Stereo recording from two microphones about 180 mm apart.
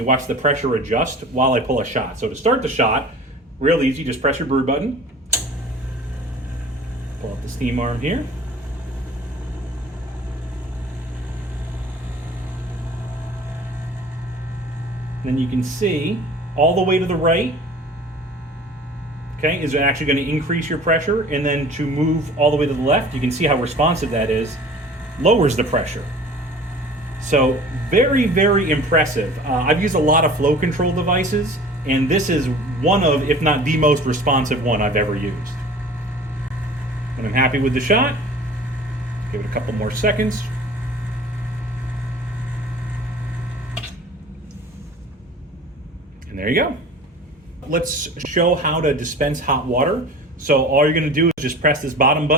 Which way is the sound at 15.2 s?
40° right (ahead or behind).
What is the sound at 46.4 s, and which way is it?
Speech, 55° right (ahead or behind).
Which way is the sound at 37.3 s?
50° right (ahead or behind).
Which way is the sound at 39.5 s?
50° right (ahead or behind).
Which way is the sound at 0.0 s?
40° right (ahead or behind).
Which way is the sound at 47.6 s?
50° right (ahead or behind).